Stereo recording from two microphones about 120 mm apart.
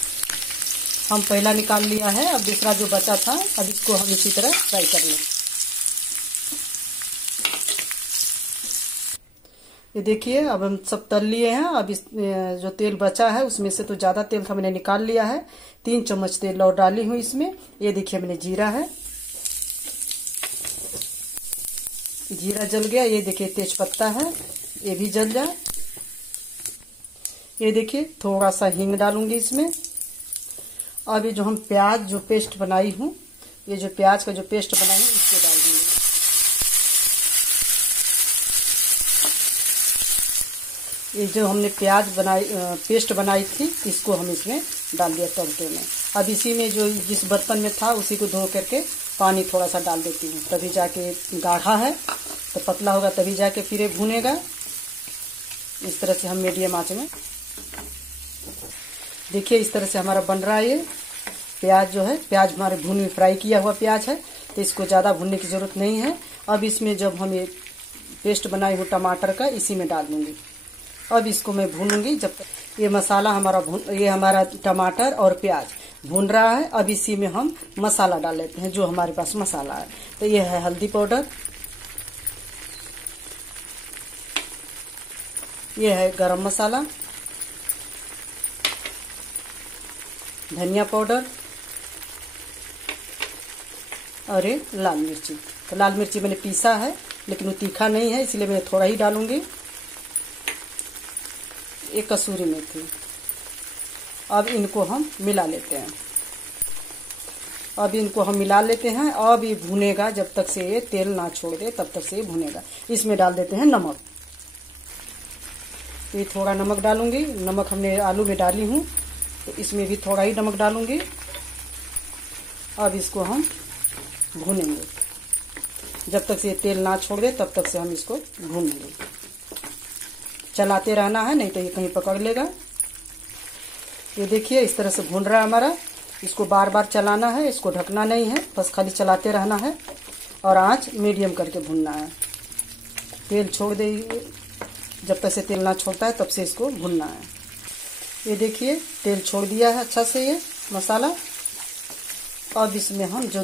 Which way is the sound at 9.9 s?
Centre (ahead or behind).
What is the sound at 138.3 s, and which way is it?
Frying, centre (ahead or behind).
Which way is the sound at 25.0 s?
Centre (ahead or behind).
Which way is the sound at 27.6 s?
Centre (ahead or behind).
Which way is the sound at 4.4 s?
10° left (ahead or behind).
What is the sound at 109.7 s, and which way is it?
Speech, centre (ahead or behind).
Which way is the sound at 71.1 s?
5° left (ahead or behind).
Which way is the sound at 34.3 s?
Centre (ahead or behind).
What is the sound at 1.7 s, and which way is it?
Speech, 15° left (ahead or behind).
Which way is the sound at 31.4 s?
20° left (ahead or behind).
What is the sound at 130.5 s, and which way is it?
Speech, centre (ahead or behind).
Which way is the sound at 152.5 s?
5° left (ahead or behind).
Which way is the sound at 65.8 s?
5° left (ahead or behind).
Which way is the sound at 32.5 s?
5° left (ahead or behind).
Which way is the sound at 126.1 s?
5° right (ahead or behind).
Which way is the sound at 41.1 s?
Centre (ahead or behind).